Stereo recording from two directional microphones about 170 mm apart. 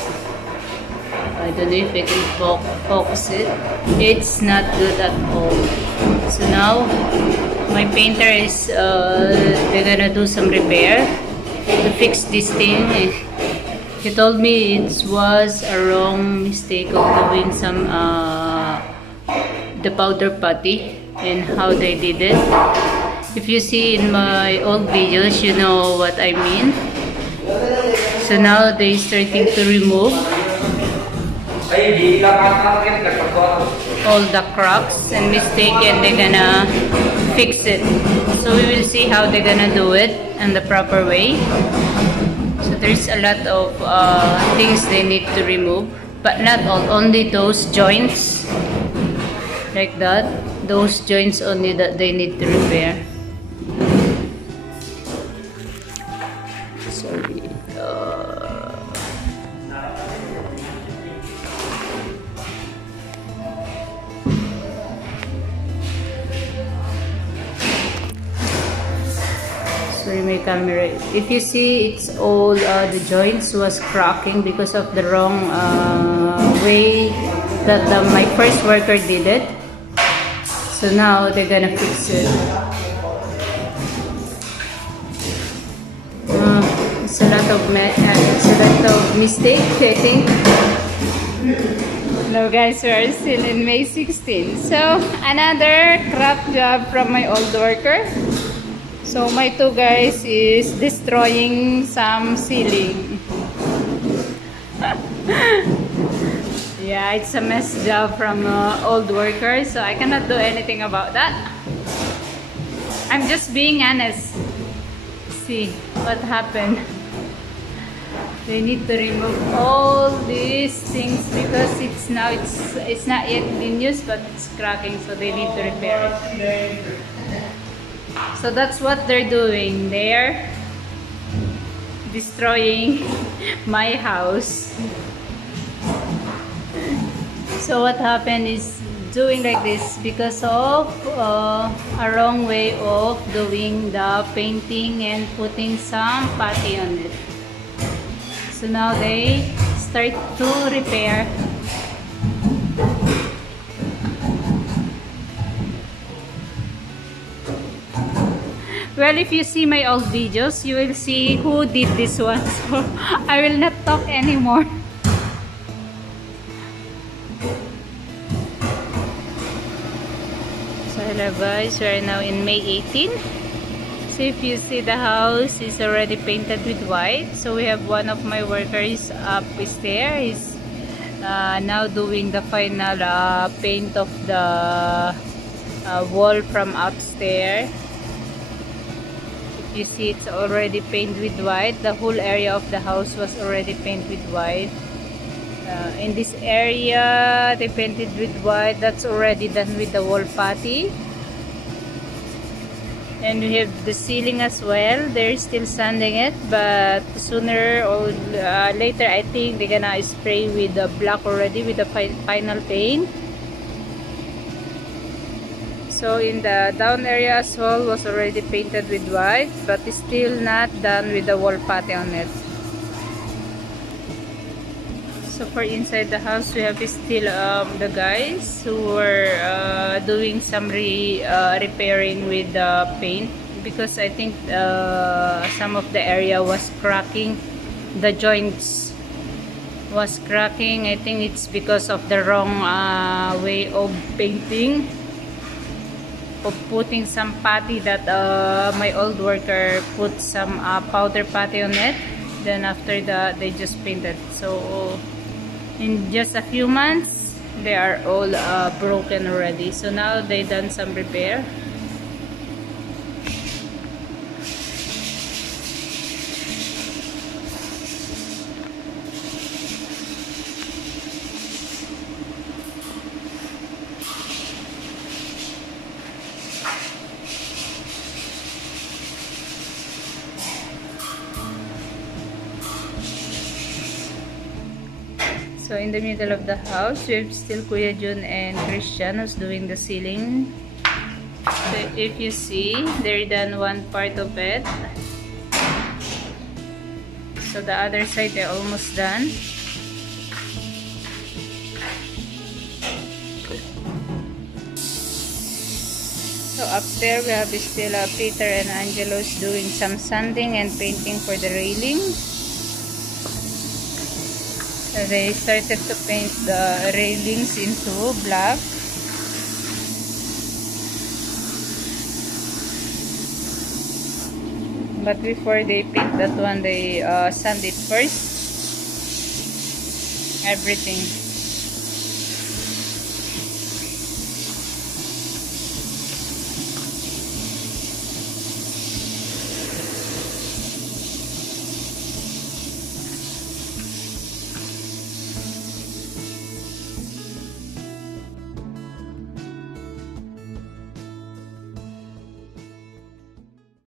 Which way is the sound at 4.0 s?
10° left (ahead or behind).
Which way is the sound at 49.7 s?
10° left (ahead or behind).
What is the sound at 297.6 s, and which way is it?
Speech, 10° left (ahead or behind).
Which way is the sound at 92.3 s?
10° left (ahead or behind).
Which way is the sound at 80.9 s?
15° left (ahead or behind).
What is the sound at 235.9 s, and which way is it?
Speech, 5° left (ahead or behind).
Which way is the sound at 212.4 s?
10° left (ahead or behind).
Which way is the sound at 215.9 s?
10° left (ahead or behind).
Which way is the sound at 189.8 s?
5° left (ahead or behind).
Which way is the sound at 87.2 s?
15° left (ahead or behind).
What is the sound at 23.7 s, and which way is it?
Speech, 10° left (ahead or behind).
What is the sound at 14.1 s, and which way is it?
A woman's voice, 10° left (ahead or behind).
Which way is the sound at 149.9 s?
5° left (ahead or behind).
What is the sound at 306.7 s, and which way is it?
Speech, centre (ahead or behind).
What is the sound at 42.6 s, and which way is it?
Speech, 10° left (ahead or behind).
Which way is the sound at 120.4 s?
5° left (ahead or behind).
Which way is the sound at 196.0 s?
10° left (ahead or behind).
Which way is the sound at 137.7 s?
Centre (ahead or behind).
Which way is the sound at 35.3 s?
10° left (ahead or behind).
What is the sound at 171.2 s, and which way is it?
Speech, 5° left (ahead or behind).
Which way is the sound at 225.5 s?
10° left (ahead or behind).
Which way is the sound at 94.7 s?
10° left (ahead or behind).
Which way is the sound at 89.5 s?
15° left (ahead or behind).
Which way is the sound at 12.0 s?
5° left (ahead or behind).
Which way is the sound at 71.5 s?
15° left (ahead or behind).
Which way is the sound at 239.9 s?
5° left (ahead or behind).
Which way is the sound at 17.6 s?
10° left (ahead or behind).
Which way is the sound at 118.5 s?
15° left (ahead or behind).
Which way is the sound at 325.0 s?
15° left (ahead or behind).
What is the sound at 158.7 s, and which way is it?
A woman's voice, 5° left (ahead or behind).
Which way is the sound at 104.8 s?
5° left (ahead or behind).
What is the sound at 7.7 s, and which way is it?
Speech, 5° left (ahead or behind).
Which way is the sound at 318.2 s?
5° left (ahead or behind).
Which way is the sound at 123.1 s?
5° left (ahead or behind).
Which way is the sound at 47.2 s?
15° left (ahead or behind).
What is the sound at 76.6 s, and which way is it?
A woman's voice, 15° left (ahead or behind).